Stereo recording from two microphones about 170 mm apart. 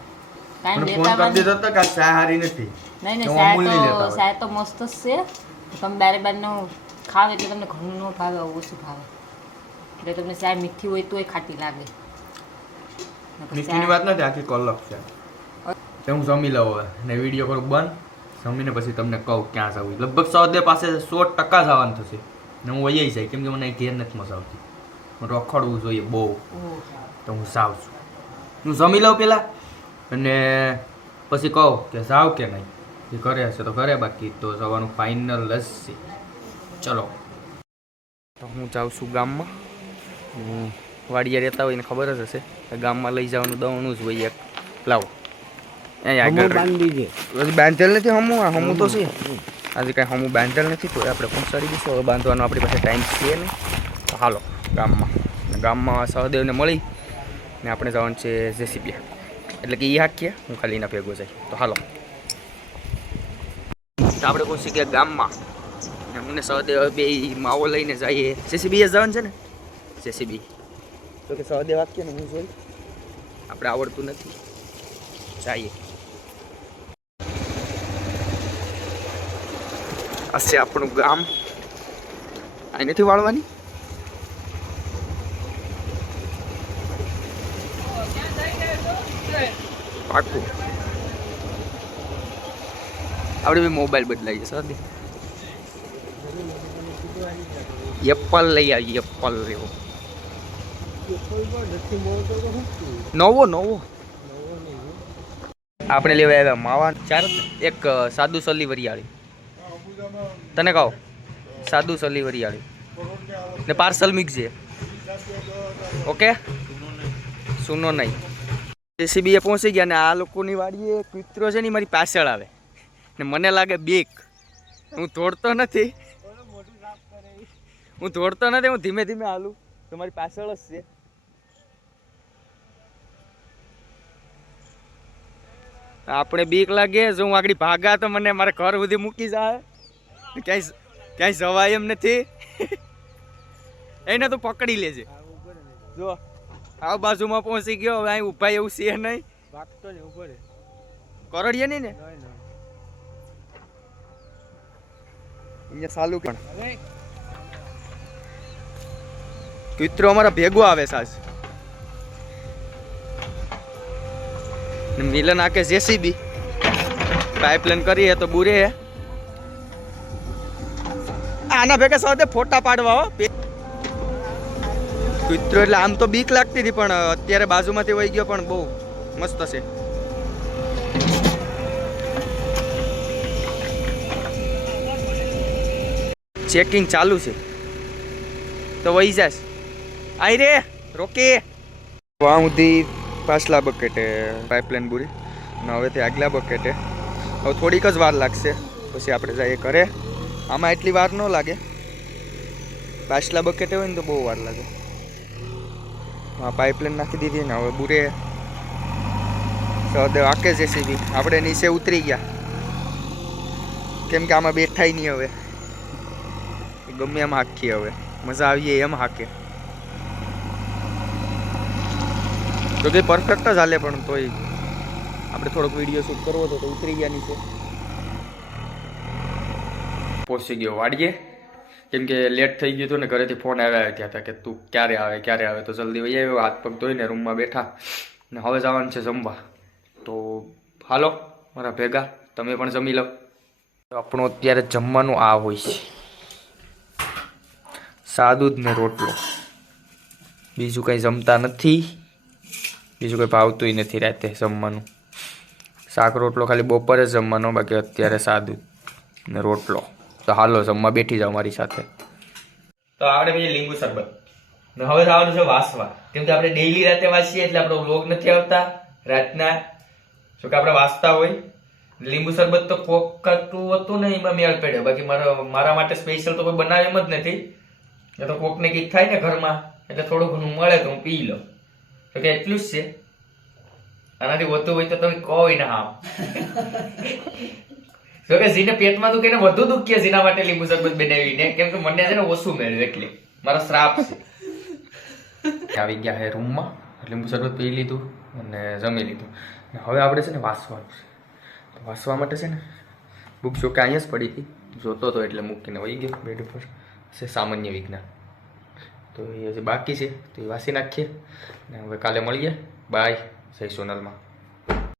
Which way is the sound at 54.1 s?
10° right (ahead or behind).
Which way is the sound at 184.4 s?
60° right (ahead or behind).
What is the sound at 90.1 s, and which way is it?
Speech, centre (ahead or behind).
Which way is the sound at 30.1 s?
Centre (ahead or behind).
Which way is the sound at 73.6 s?
Centre (ahead or behind).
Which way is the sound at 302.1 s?
15° right (ahead or behind).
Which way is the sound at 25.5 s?
5° left (ahead or behind).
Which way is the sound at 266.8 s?
20° left (ahead or behind).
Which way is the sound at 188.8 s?
Centre (ahead or behind).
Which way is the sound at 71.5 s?
15° left (ahead or behind).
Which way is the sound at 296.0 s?
5° right (ahead or behind).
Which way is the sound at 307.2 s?
5° right (ahead or behind).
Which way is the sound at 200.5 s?
5° left (ahead or behind).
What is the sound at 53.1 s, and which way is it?
Speech, 15° right (ahead or behind).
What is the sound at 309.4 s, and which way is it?
A man's voice, 10° right (ahead or behind).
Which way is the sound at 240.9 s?
Centre (ahead or behind).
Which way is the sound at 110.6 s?
5° right (ahead or behind).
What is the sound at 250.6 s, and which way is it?
Speech, centre (ahead or behind).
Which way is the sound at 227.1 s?
25° right (ahead or behind).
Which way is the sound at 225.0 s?
15° right (ahead or behind).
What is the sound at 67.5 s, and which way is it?
Speech, centre (ahead or behind).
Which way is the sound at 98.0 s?
15° right (ahead or behind).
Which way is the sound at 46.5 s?
20° right (ahead or behind).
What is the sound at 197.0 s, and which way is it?
Vehicle, 15° right (ahead or behind).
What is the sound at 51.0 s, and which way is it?
Speech, 20° right (ahead or behind).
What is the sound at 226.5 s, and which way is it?
Speech, 30° right (ahead or behind).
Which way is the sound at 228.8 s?
15° right (ahead or behind).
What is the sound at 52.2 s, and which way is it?
Speech, centre (ahead or behind).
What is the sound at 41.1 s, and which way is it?
Speech, centre (ahead or behind).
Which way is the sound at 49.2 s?
15° right (ahead or behind).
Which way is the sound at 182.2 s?
Centre (ahead or behind).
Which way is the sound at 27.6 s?
Centre (ahead or behind).